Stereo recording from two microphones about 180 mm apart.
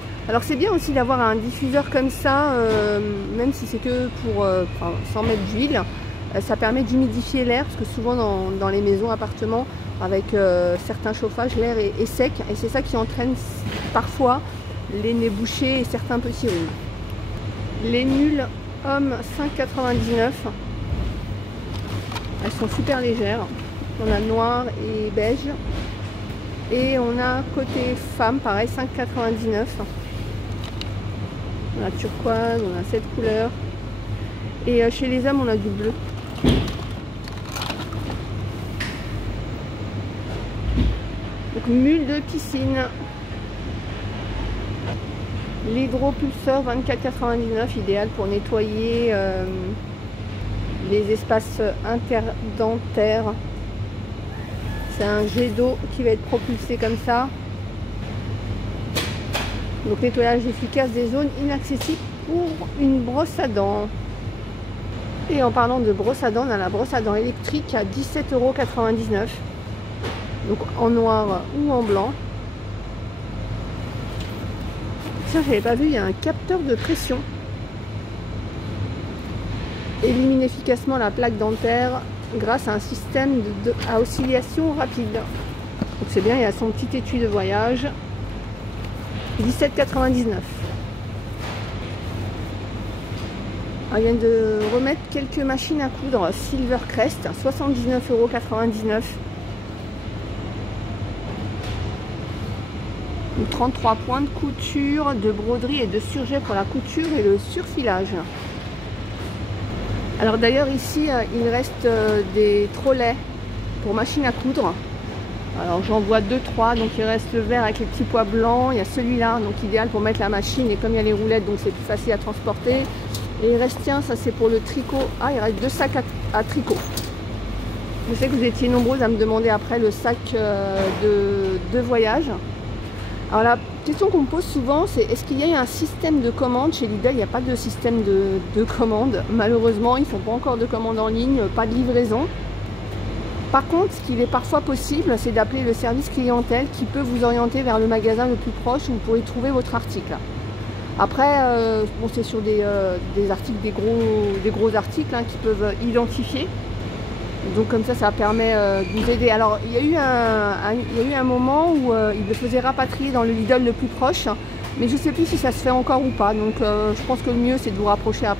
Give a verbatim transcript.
Alors c'est bien aussi d'avoir un diffuseur comme ça, euh, même si c'est que pour euh, enfin, cent mètres d'huile. Euh, ça permet d'humidifier l'air, parce que souvent dans, dans les maisons, appartements, avec euh, certains chauffages, l'air est, est sec. Et c'est ça qui entraîne parfois les nez bouchés et certains petits rhumes. Les mules hommes cinq quatre-vingt-dix-neuf. Elles sont super légères. On a noir et beige. Et on a côté femme, pareil, cinq quatre-vingt-dix-neuf. On a turquoise, on a cette couleur. Et chez les hommes, on a du bleu. Donc mule de piscine. L'hydropulseur vingt-quatre quatre-vingt-dix-neuf, idéal pour nettoyer euh, les espaces interdentaires. C'est un jet d'eau qui va être propulsé comme ça. Donc nettoyage efficace des zones inaccessibles pour une brosse à dents. Et en parlant de brosse à dents, on a la brosse à dents électrique à dix-sept euros quatre-vingt-dix-neuf. Donc en noir ou en blanc. Tiens, je n'avais pas vu, il y a un capteur de pression. Élimine efficacement la plaque dentaire grâce à un système de, de, à oscillation rapide. Donc c'est bien, il y a son petit étui de voyage. dix-sept quatre-vingt-dix-neuf. On vient de remettre quelques machines à coudre Silvercrest, soixante-dix-neuf euros quatre-vingt-dix-neuf. trente-trois points de couture, de broderie et de surjet pour la couture et le surfilage. Alors d'ailleurs ici il reste des trolleys pour machine à coudre. Alors j'en vois deux trois, donc il reste le vert avec les petits pois blancs, il y a celui-là, donc idéal pour mettre la machine, et comme il y a les roulettes, donc c'est plus facile à transporter. Et il reste, tiens, ça c'est pour le tricot. Ah, il reste deux sacs à, à tricot. Je sais que vous étiez nombreuses à me demander après le sac euh, de, de voyage. Alors la question qu'on me pose souvent, c'est est-ce qu'il y a un système de commande? Chez Lidl, il n'y a pas de système de, de commande. Malheureusement, ils ne font pas encore de commande en ligne, pas de livraison. Par contre, ce qu'il est parfois possible, c'est d'appeler le service clientèle qui peut vous orienter vers le magasin le plus proche où vous pourrez trouver votre article. Après, euh, bon, c'est sur des, euh, des articles, des gros, des gros articles hein, qui peuvent identifier. Donc comme ça, ça permet euh, de vous aider. Alors il y a eu un, un, il y a eu un moment où euh, il le faisait rapatrier dans le Lidl le plus proche, mais je ne sais plus si ça se fait encore ou pas. Donc euh, je pense que le mieux c'est de vous rapprocher après.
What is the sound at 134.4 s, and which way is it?
A woman's voice, 25° left (ahead or behind).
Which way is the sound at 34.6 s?
10° left (ahead or behind).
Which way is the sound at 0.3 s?
15° left (ahead or behind).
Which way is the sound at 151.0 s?
20° left (ahead or behind).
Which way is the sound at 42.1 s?
10° left (ahead or behind).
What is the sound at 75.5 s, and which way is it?
Speech, 15° left (ahead or behind).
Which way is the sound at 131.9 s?
15° left (ahead or behind).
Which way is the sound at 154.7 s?
15° left (ahead or behind).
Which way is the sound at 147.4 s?
20° left (ahead or behind).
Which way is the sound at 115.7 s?
5° left (ahead or behind).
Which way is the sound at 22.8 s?
15° left (ahead or behind).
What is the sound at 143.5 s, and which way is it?
A woman's voice, 15° left (ahead or behind).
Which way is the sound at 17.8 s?
10° left (ahead or behind).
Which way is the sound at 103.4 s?
10° left (ahead or behind).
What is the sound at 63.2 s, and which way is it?
Speech, 10° left (ahead or behind).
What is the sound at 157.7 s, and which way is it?
Speech, 20° left (ahead or behind).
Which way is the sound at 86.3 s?
15° left (ahead or behind).